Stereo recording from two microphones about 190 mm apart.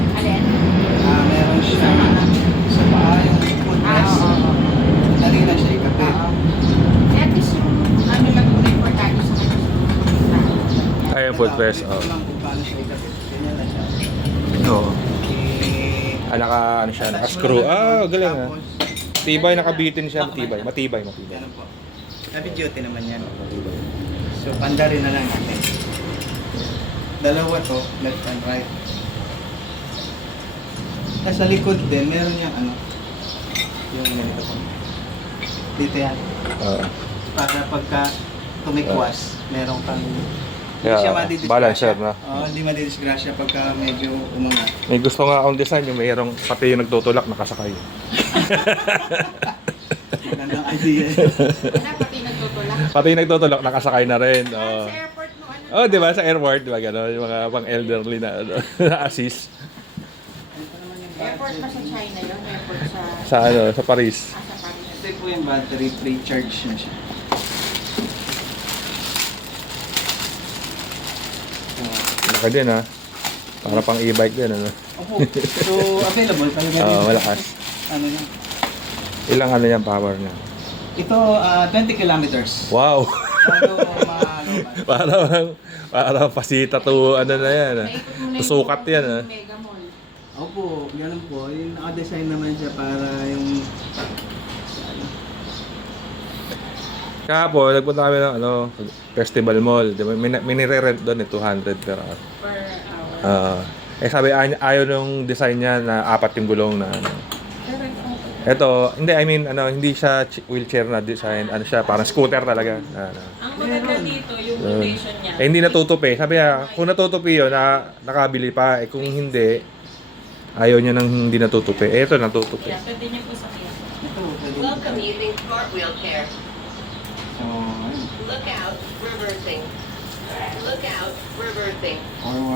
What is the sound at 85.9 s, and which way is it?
Speech, 15° right (ahead or behind).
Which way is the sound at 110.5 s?
10° right (ahead or behind).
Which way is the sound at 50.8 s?
25° right (ahead or behind).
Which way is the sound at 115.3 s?
15° right (ahead or behind).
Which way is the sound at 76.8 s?
20° right (ahead or behind).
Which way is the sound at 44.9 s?
25° right (ahead or behind).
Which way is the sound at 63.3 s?
20° right (ahead or behind).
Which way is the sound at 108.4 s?
10° right (ahead or behind).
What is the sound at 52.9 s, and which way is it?
A man's voice, 25° right (ahead or behind).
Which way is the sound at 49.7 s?
20° right (ahead or behind).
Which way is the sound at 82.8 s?
20° right (ahead or behind).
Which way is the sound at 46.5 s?
10° left (ahead or behind).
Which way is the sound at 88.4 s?
15° right (ahead or behind).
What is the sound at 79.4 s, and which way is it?
Speech, 20° right (ahead or behind).